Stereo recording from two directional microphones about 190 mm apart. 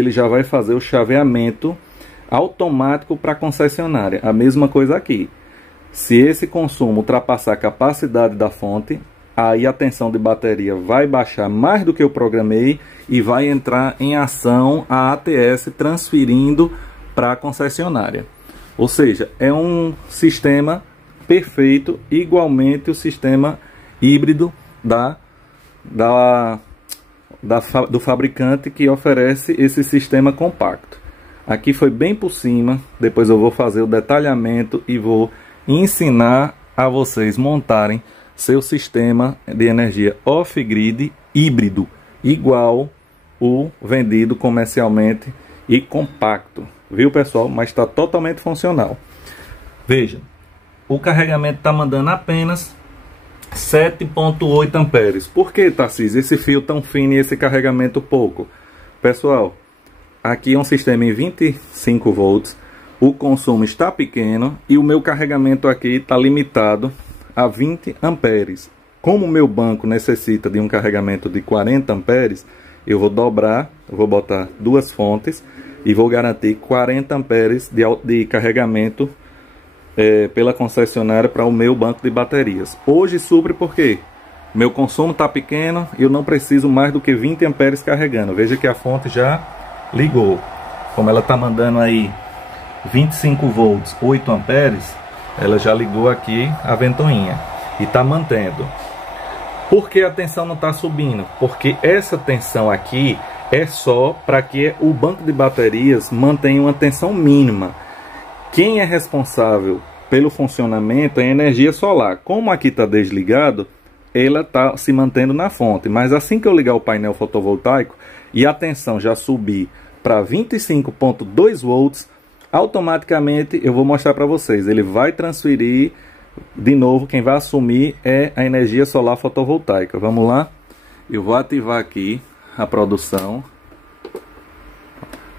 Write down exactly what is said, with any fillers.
Ele já vai fazer o chaveamento automático para a concessionária. A mesma coisa aqui. Se esse consumo ultrapassar a capacidade da fonte, aí a tensão de bateria vai baixar mais do que eu programei e vai entrar em ação a ATS transferindo para a concessionária. Ou seja, é um sistema perfeito, igualmente o sistema híbrido da, da, da, do fabricante que oferece esse sistema compacto. Aqui foi bem por cima, depois eu vou fazer o detalhamento e vou ensinar a vocês montarem seu sistema de energia off-grid híbrido, igual o vendido comercialmente e compacto, viu pessoal? Mas está totalmente funcional. Veja, o carregamento está mandando apenas sete vírgula oito amperes. Por que, Tarcísio, esse fio tão fino e esse carregamento pouco? Pessoal, aqui é um sistema em vinte e cinco volts, o consumo está pequeno e o meu carregamento aqui está limitado a vinte amperes. Como o meu banco necessita de um carregamento de quarenta amperes, eu vou dobrar, eu vou botar duas fontes e vou garantir quarenta amperes de, de carregamento é, pela concessionária para o meu banco de baterias. Hoje supre porque meu consumo está pequeno e eu não preciso mais do que vinte amperes carregando. Veja que a fonte já ligou. Como ela está mandando aí vinte e cinco volts, oito amperes, ela já ligou aqui a ventoinha e está mantendo. Por que a tensão não está subindo? Porque essa tensão aqui é só para que o banco de baterias mantenha uma tensão mínima. Quem é responsável pelo funcionamento é a energia solar. Como aqui está desligado, ela está se mantendo na fonte. Mas assim que eu ligar o painel fotovoltaico e a tensão já subir para vinte e cinco vírgula dois volts, automaticamente eu vou mostrar para vocês. Ele vai transferir de novo, quem vai assumir é a energia solar fotovoltaica. Vamos lá? Eu vou ativar aqui a produção.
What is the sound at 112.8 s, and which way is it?
Speech, 10° left (ahead or behind).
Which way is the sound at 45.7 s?
10° left (ahead or behind).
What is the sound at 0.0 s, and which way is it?
Speech, 10° left (ahead or behind).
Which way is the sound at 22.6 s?
10° left (ahead or behind).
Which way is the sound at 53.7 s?
Centre (ahead or behind).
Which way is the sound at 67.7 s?
15° left (ahead or behind).